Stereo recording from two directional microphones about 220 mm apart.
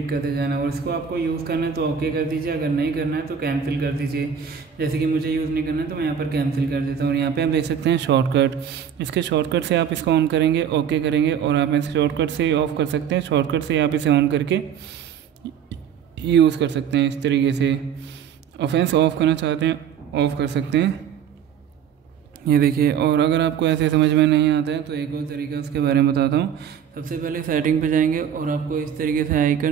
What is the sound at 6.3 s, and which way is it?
Speech, 45° right (ahead or behind).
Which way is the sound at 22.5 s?
45° right (ahead or behind).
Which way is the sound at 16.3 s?
55° right (ahead or behind).